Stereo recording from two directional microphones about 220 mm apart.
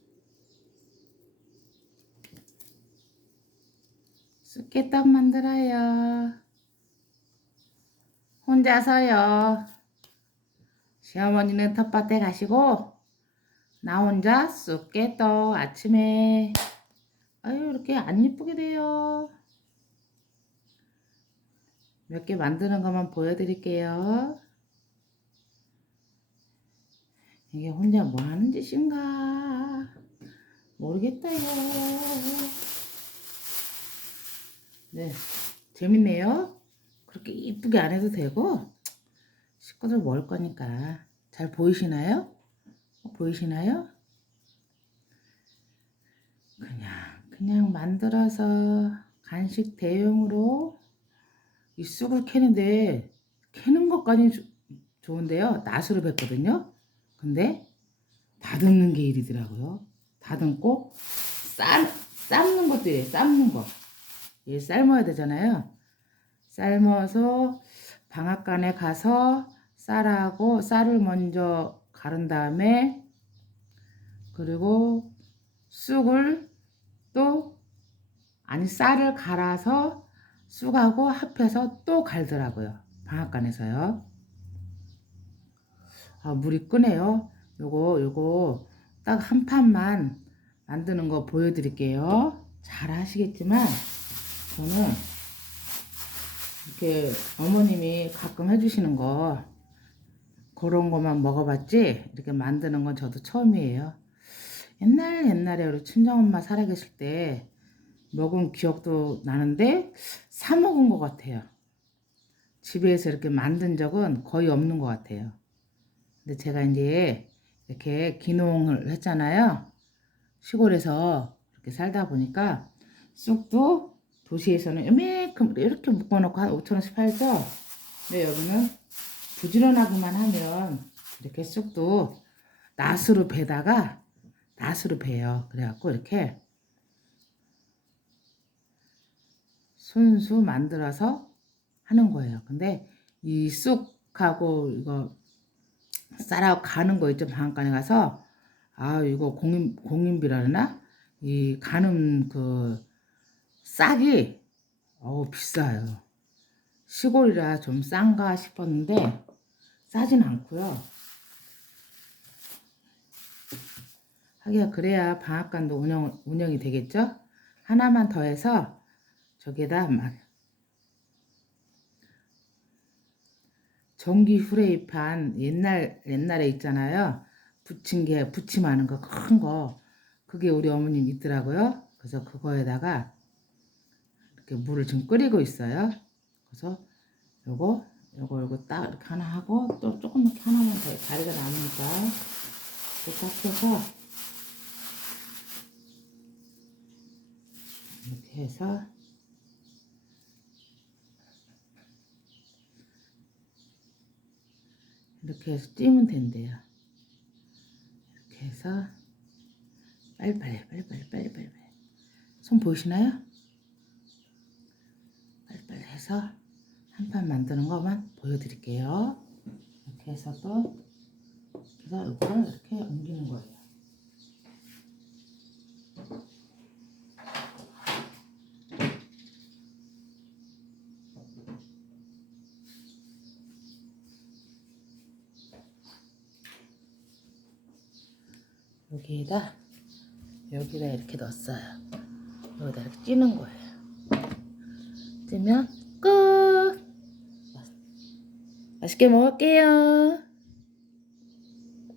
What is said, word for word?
쑥개떡 만들어요. 혼자서요. 시어머니는 텃밭에 가시고 나 혼자 쑥개떡 아침에 아유 이렇게 안 예쁘게 돼요. 몇 개 만드는 것만 보여드릴게요. 이게 혼자 뭐 하는 짓인가 모르겠다요. 네, 재밌네요. 그렇게 이쁘게 안 해도 되고 식구들 먹을 거니까. 잘 보이시나요? 보이시나요? 그냥 그냥 만들어서 간식 대용으로 이 쑥을 캐는데 캐는 것까지 좋은데요. 낫으로 뱉거든요. 근데 다듬는 게 일이더라고요. 다듬고 삶, 삶는 것도 이래요. 삶는 거. 얘 삶아야 되잖아요. 삶아서 방앗간에 가서 쌀하고 쌀을 먼저 가른 다음에 그리고 쑥을 또 아니 쌀을 갈아서 쑥하고 합해서 또 갈더라고요. 방앗간에서요. 아, 물이 끄네요. 요거 요거 딱 한 판만 만드는 거 보여드릴게요. 잘 하시겠지만 저는 이렇게 어머님이 가끔 해주시는 거 그런 거만 먹어봤지 이렇게 만드는 건 저도 처음이에요. 옛날 옛날에 우리 친정엄마 살아계실 때 먹은 기억도 나는데 사 먹은 것 같아요. 집에서 이렇게 만든 적은 거의 없는 것 같아요. 근데 제가 이제 이렇게 귀농을 했잖아요. 시골에서 이렇게 살다 보니까 쑥도 도시에서는 요만큼 이렇게 묶어놓고 한 오천 원씩 팔죠. 근데 여기는 부지런하기만 하면 이렇게 쑥도 낫으로 베다가 낫으로 베요. 그래갖고 이렇게 손수 만들어서 하는 거예요. 근데 이 쑥하고 이거 쌀하고 가는 거 있죠. 방앗간에 가서 아 이거 공인, 공인비라나 이 가는 그 싹이 어우 비싸요. 시골이라 좀 싼가 싶었는데 싸진 않고요. 하기야 그래야 방앗간도 운영, 운영이 되겠죠. 하나만 더 해서 저기에다 막 전기 후레이판 옛날 옛날에 있잖아요. 부침개 부침하는 거 큰 거 그게 우리 어머님 있더라고요. 그래서 그거에다가 이렇게 물을 지금 끓이고 있어요. 그래서 요거 요거 요거 딱 이렇게 하나 하고 또 조금 이렇게 하나만 더 자리가 남으니까 이렇게 딱 해서 이렇게 해서 이렇게 해서 찌면 된대요. 이렇게 해서 빨리빨리 빨리빨리 빨리빨리 손 보이시나요? 빨리빨리 해서 한 판 만드는 것만 보여드릴게요. 이렇게 해서 또 그래서 이거를 이렇게 옮기는 거예요. 여기에다 여기다 이렇게 넣었어요. 여기다 이렇게 찌는 거예요. 찌면 끝. 맛있게 먹을게요.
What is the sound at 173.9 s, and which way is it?
Speech, 45° left (ahead or behind).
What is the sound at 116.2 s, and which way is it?
Speech, 45° left (ahead or behind).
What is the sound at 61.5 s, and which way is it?
Speech, 45° left (ahead or behind).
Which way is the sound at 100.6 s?
45° left (ahead or behind).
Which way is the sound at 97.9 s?
45° left (ahead or behind).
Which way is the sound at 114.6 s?
45° left (ahead or behind).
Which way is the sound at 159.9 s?
45° left (ahead or behind).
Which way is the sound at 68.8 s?
45° left (ahead or behind).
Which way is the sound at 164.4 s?
50° left (ahead or behind).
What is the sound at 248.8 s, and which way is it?
Speech, 40° left (ahead or behind).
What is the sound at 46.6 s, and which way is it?
Speech, 45° left (ahead or behind).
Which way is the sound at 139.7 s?
45° left (ahead or behind).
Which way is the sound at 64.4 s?
50° left (ahead or behind).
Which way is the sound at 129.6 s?
40° left (ahead or behind).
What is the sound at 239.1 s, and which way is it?
Speech, 25° left (ahead or behind).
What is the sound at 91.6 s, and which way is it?
Speech, 40° left (ahead or behind).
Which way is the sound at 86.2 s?
45° left (ahead or behind).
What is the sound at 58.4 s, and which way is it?
Speech, 35° left (ahead or behind).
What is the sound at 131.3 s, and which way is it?
Speech, 45° left (ahead or behind).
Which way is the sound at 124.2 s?
35° left (ahead or behind).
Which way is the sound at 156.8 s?
45° left (ahead or behind).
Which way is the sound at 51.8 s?
45° left (ahead or behind).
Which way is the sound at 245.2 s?
10° left (ahead or behind).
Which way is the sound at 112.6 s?
45° left (ahead or behind).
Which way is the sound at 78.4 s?
45° left (ahead or behind).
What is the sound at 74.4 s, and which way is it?
A woman's voice, 45° left (ahead or behind).